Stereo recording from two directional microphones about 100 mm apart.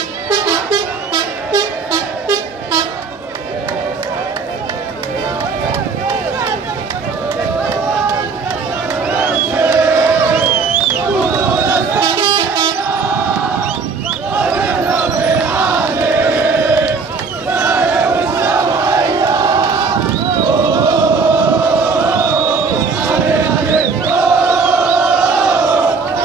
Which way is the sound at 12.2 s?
50° right (ahead or behind).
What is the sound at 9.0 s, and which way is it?
Crowd, 20° right (ahead or behind).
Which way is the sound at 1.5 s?
30° right (ahead or behind).